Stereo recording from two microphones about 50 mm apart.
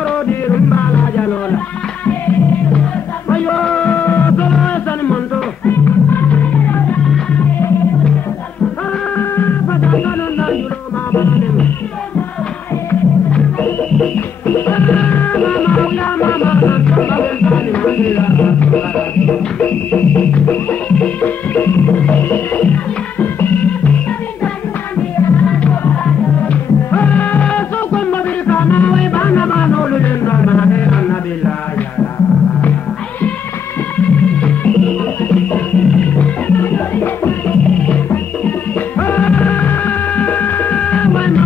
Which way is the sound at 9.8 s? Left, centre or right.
Left.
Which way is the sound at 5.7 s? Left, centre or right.
Left.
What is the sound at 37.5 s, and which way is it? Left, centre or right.
Music, left.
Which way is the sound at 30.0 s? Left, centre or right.
Left.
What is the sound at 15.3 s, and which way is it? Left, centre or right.
Music, centre.